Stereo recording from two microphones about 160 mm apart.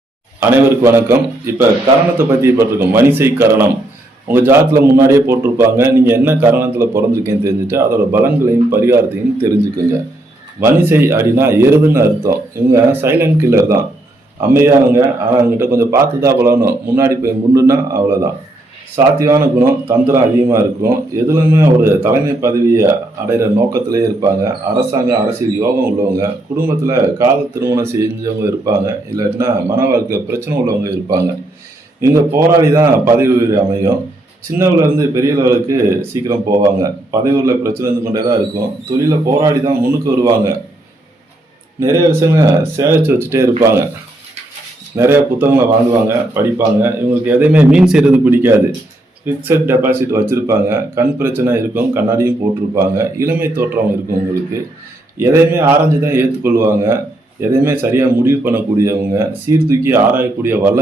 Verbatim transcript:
அனைவருக்கும் வணக்கம். இப்போ கரணத்தை பற்றி போட்டிருக்கோம். மணிசை கரணம் உங்கள் ஜாதகத்தில் முன்னாடியே போட்டிருப்பாங்க. நீங்கள் என்ன கரணத்தில் பிறந்திருக்கேன்னு தெரிஞ்சுட்டு அதோட பலன்களையும் பரிகாரத்தையும் தெரிஞ்சுக்குங்க. மணிசை அப்படின்னா எருதுன்னு அர்த்தம். இவங்க சைலண்ட் கில்லர் தான், அமைதியானவங்க. ஆனால் அவங்ககிட்ட கொஞ்சம் பார்த்து தான் பழகணும். முன்னாடி போய் முன்னுன்னா அவ்வளோதான். சாத்தியமான குணம், தந்திரம் அதிகமாக இருக்கும். எதுலையுமே ஒரு தலைமை பதவியை அடைகிற நோக்கத்திலே இருப்பாங்க. அரசாங்க அரசியல் யோகம் உள்ளவங்க, குடும்பத்தில் காதல் திருமணம் செஞ்சவங்க இருப்பாங்க, இல்லாட்டினா மன வாழ்க்கை பிரச்சனை உள்ளவங்க இருப்பாங்க. இவங்க போராடி தான் பதவி உயர்வு அமையும். சின்னவர்லேருந்து பெரிய லெவலுக்கு சீக்கிரம் போவாங்க. பதவி உள்ள பிரச்சனை இருந்து கொண்டே தான் இருக்கும். தொழிலில் போராடி தான் முன்னுக்கு வருவாங்க. நிறைய விஷயங்களை சேமித்து வச்சுட்டே இருப்பாங்க. நிறைய புத்தகங்களை வாங்குவாங்க, படிப்பாங்க. இவங்களுக்கு எதையுமே மீன் செய்கிறது பிடிக்காது. ஃபிக்ஸட் டெபாசிட் வச்சுருப்பாங்க. கண் பிரச்சனை இருக்கும், கண்ணாடியும் போட்டிருப்பாங்க. இளமை தோற்றம் இருக்கும். உங்களுக்கு எதையுமே ஆராய்ஞ்சு தான் ஏற்றுக்கொள்வாங்க. எதையுமே சரியாக முடிவு பண்ணக்கூடியவங்க, சீர்தூக்கி ஆராயக்கூடிய வல்ல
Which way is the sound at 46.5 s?
15° right (ahead or behind).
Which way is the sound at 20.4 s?
15° right (ahead or behind).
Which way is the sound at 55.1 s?
15° right (ahead or behind).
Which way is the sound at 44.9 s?
15° right (ahead or behind).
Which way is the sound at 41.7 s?
20° right (ahead or behind).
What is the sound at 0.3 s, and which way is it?
A man's voice, 15° right (ahead or behind).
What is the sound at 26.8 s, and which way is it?
Speech, 15° right (ahead or behind).